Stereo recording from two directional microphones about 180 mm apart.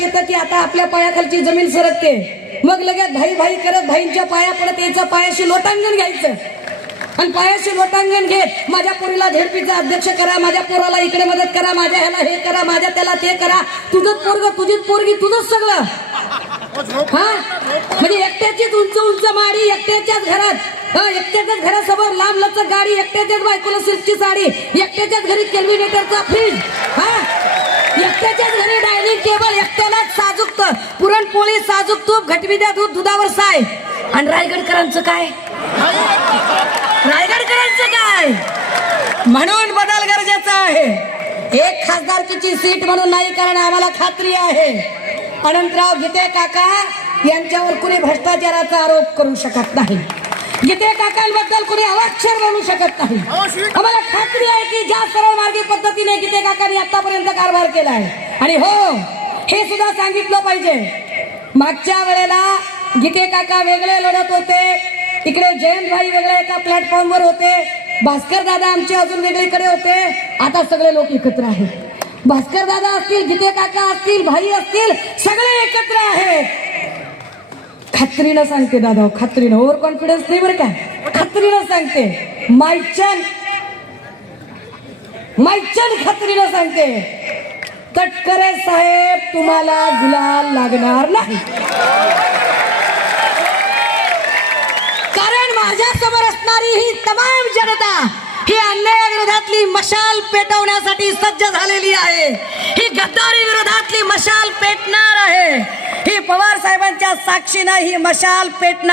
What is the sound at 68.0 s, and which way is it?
Speech, 30° left (ahead or behind).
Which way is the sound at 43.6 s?
35° left (ahead or behind).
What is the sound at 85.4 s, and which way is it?
A woman's voice, 30° left (ahead or behind).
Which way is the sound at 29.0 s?
25° left (ahead or behind).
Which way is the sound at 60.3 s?
30° left (ahead or behind).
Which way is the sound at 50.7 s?
35° left (ahead or behind).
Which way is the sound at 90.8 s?
30° left (ahead or behind).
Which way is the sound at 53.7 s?
30° left (ahead or behind).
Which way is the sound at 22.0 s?
30° left (ahead or behind).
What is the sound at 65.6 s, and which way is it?
A woman's voice, 30° left (ahead or behind).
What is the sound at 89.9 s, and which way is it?
A man's voice, 15° right (ahead or behind).